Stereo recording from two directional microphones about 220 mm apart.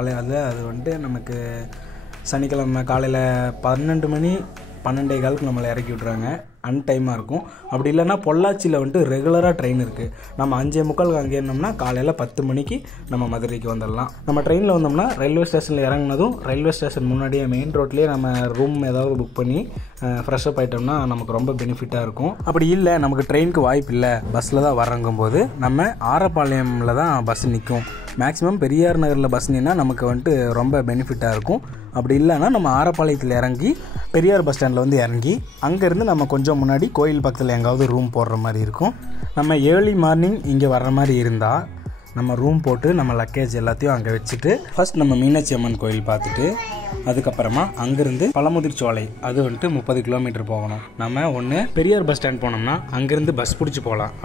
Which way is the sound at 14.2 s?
15° left (ahead or behind).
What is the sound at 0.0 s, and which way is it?
Speech, centre (ahead or behind).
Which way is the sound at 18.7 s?
5° left (ahead or behind).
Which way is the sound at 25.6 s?
Centre (ahead or behind).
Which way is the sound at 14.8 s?
5° left (ahead or behind).